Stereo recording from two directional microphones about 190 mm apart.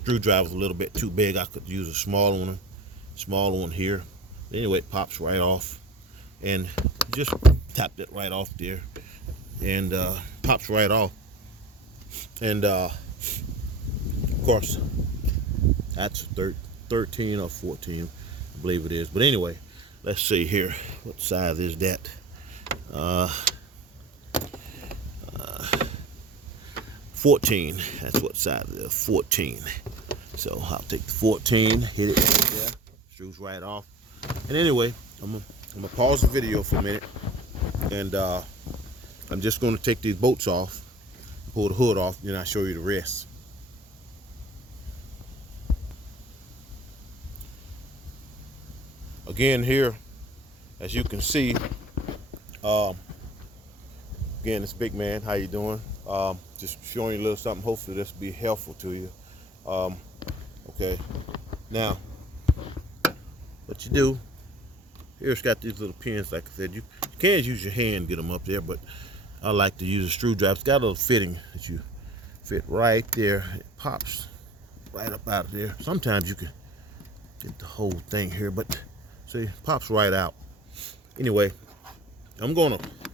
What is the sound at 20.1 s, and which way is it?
Speech, 35° right (ahead or behind).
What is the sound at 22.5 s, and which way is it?
Power windows, 40° right (ahead or behind).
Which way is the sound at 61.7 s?
20° right (ahead or behind).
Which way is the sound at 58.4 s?
40° right (ahead or behind).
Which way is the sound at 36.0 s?
20° right (ahead or behind).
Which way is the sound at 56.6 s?
10° right (ahead or behind).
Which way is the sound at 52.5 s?
30° right (ahead or behind).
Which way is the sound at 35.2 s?
40° right (ahead or behind).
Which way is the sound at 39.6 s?
30° right (ahead or behind).